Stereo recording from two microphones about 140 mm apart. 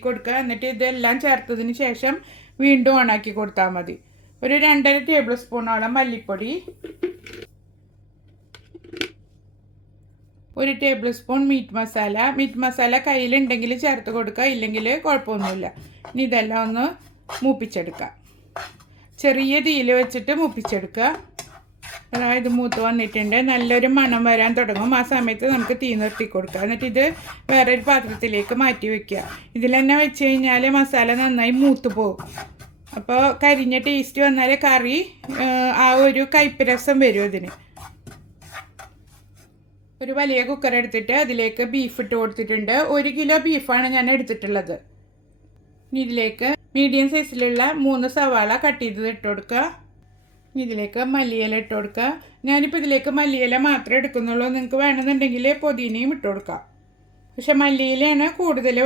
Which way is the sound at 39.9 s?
40° right (ahead or behind).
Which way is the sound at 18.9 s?
45° right (ahead or behind).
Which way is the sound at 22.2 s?
45° right (ahead or behind).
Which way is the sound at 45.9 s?
40° right (ahead or behind).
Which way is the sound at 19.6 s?
45° right (ahead or behind).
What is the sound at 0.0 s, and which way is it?
Speech, 50° right (ahead or behind).